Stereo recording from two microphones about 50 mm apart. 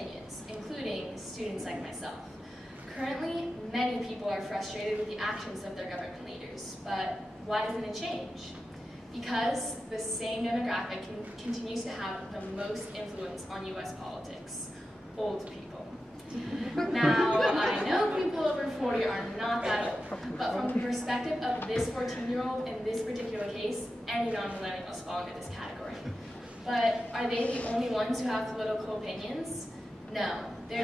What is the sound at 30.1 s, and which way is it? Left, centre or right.
A woman's voice, centre.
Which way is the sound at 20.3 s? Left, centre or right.
Centre.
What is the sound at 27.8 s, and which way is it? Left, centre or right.
A woman's voice, centre.